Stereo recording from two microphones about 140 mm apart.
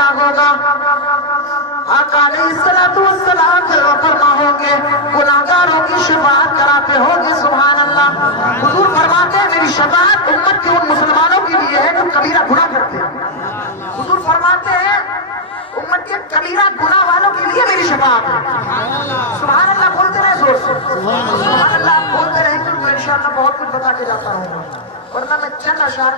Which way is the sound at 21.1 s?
20° left (ahead or behind).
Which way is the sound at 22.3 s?
40° left (ahead or behind).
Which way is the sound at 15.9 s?
35° left (ahead or behind).